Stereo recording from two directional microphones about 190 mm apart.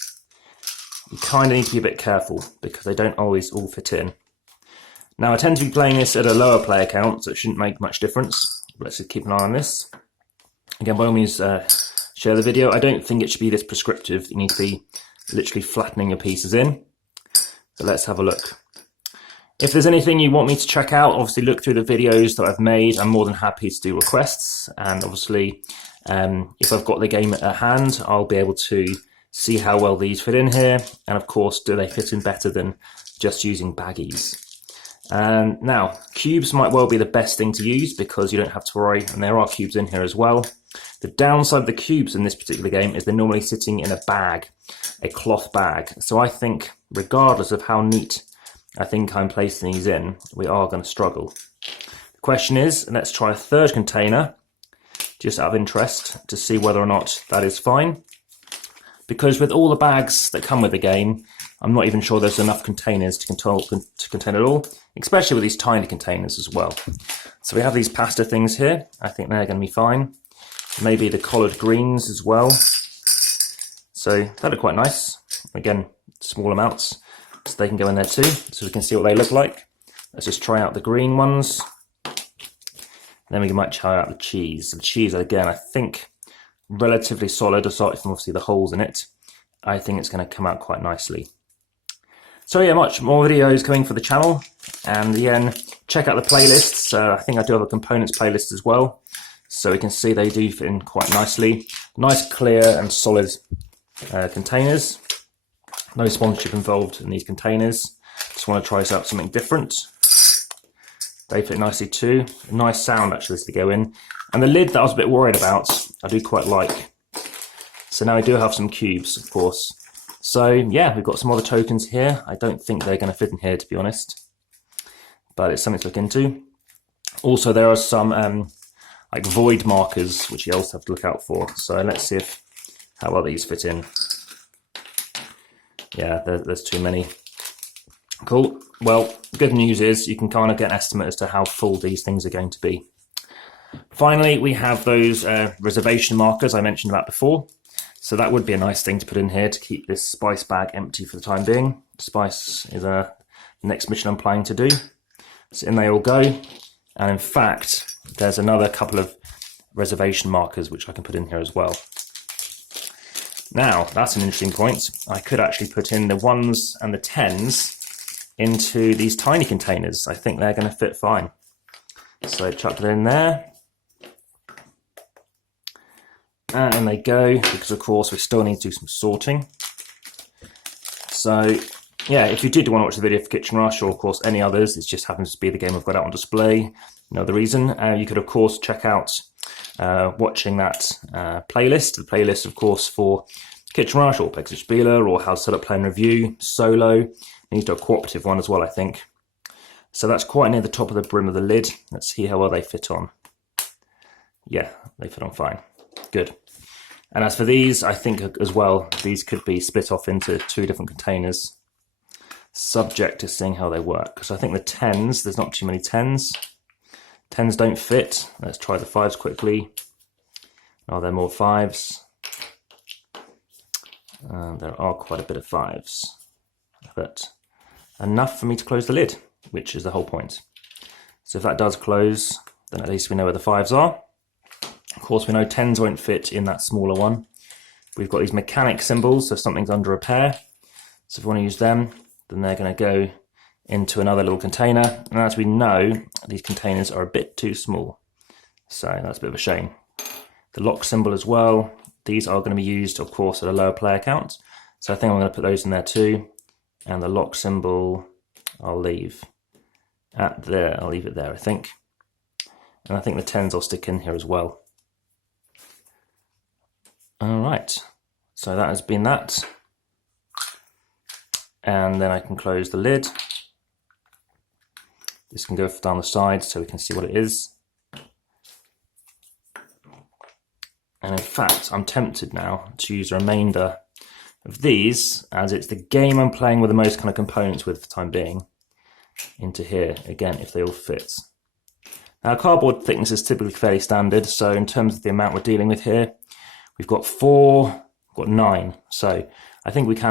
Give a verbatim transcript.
You kind of need to be a bit careful because they don't always all fit in. Now I tend to be playing this at a lower player count, so it shouldn't make much difference. Let's just keep an eye on this. Again, by all means, uh, share the video. I don't think it should be this prescriptive. You need to be literally flattening your pieces in. So let's have a look. If there's anything you want me to check out, obviously look through the videos that I've made. I'm more than happy to do requests. And obviously, um, if I've got the game at hand, I'll be able to see how well these fit in here. And of course, do they fit in better than just using baggies? And now, cubes might well be the best thing to use because you don't have to worry, and there are cubes in here as well. The downside of the cubes in this particular game is they're normally sitting in a bag, a cloth bag. So I think, regardless of how neat I think I'm placing these in, we are going to struggle. The question is, let's try a third container, just out of interest, to see whether or not that is fine. Because with all the bags that come with the game, I'm not even sure there's enough containers to, control, to contain it all, especially with these tiny containers as well. So we have these pasta things here. I think they're going to be fine. Maybe the collard greens as well. So that are quite nice. Again, small amounts, so they can go in there too. So we can see what they look like. Let's just try out the green ones. And then we might try out the cheese. The cheese, again, I think relatively solid, aside from obviously the holes in it. I think it's going to come out quite nicely. So yeah, much more videos coming for the channel. And again, check out the playlists. Uh, I think I do have a components playlist as well. So we can see they do fit in quite nicely. Nice, clear and solid uh, containers. No sponsorship involved in these containers. Just want to try out something different. They fit nicely too. A nice sound actually to go in. And the lid that I was a bit worried about, I do quite like. So now we do have some cubes, of course. So yeah, we've got some other tokens here. I don't think they're going to fit in here, to be honest. But it's something to look into. Also, there are some um, like void markers, which you also have to look out for. So let's see if how well these fit in. Yeah, there, there's too many. Cool. Well, good news is you can kind of get an estimate as to how full these things are going to be. Finally, we have those uh, reservation markers I mentioned about before. So that would be a nice thing to put in here to keep this spice bag empty for the time being. Spice is uh, the next mission I'm planning to do. So in they all go. And in fact, there's another couple of reservation markers which I can put in here as well. Now, that's an interesting point. I could actually put in the ones and the tens into these tiny containers. I think they're going to fit fine. So chuck it in there. And in they go, because of course we still need to do some sorting. So yeah, if you did want to watch the video for Kitchen Rush, or of course any others, it just happens to be the game I've got out on display, no other reason, uh, you could of course check out uh, watching that uh, playlist. The playlist of course for Kitchen Rush, or Pexel Spieler, or How to Set Up Play and Review, Solo, needs to do a cooperative one as well I think. So that's quite near the top of the brim of the lid. Let's see how well they fit on. Yeah, they fit on fine. Good. And as for these, I think as well, these could be split off into two different containers, subject to seeing how they work. Because I think the tens, there's not too many tens. Tens don't fit. Let's try the fives quickly. Are there more fives? Uh, there are quite a bit of fives. But enough for me to close the lid, which is the whole point. So if that does close, then at least we know where the fives are. Of course, we know tens won't fit in that smaller one. We've got these mechanic symbols, so something's under repair. So if we want to use them, then they're going to go into another little container. And as we know, these containers are a bit too small. So that's a bit of a shame. The lock symbol as well. These are going to be used, of course, at a lower player count. So I think I'm going to put those in there too. And the lock symbol, I'll leave at there. I'll leave it there, I think. And I think the tens I'll stick in here as well. All right, so that has been that. And then I can close the lid. This can go down the side so we can see what it is. And in fact, I'm tempted now to use the remainder of these, as it's the game I'm playing with the most kind of components with for the time being, into here, again, if they all fit. Now, cardboard thickness is typically fairly standard, so in terms of the amount we're dealing with here, we've got four, we've got nine, so I think we can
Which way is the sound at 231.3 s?
30° left (ahead or behind).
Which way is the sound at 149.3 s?
25° left (ahead or behind).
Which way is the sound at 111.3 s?
30° left (ahead or behind).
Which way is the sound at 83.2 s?
30° left (ahead or behind).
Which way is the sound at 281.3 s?
30° left (ahead or behind).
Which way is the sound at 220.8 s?
35° left (ahead or behind).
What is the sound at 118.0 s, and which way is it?
Speech, 30° left (ahead or behind).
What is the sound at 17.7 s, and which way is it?
Speech, 30° left (ahead or behind).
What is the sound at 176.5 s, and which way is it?
Speech, 25° left (ahead or behind).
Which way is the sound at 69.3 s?
25° left (ahead or behind).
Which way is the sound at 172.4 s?
25° left (ahead or behind).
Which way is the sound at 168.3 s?
40° left (ahead or behind).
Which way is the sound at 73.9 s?
25° left (ahead or behind).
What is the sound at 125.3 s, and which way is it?
Speech, 30° left (ahead or behind).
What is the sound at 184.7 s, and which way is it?
Speech, 35° left (ahead or behind).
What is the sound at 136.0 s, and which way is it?
Speech, 25° left (ahead or behind).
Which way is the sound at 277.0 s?
30° left (ahead or behind).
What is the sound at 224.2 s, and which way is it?
Speech, 30° left (ahead or behind).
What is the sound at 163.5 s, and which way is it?
Speech, 45° left (ahead or behind).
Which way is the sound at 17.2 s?
30° left (ahead or behind).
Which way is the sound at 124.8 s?
35° left (ahead or behind).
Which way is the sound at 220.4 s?
30° left (ahead or behind).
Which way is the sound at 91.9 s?
25° left (ahead or behind).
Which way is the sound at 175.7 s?
30° left (ahead or behind).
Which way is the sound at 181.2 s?
25° left (ahead or behind).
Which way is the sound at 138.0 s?
30° left (ahead or behind).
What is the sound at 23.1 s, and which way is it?
Speech, 35° left (ahead or behind).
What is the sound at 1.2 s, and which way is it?
Speech, 25° left (ahead or behind).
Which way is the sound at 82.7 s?
35° left (ahead or behind).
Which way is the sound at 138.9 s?
30° left (ahead or behind).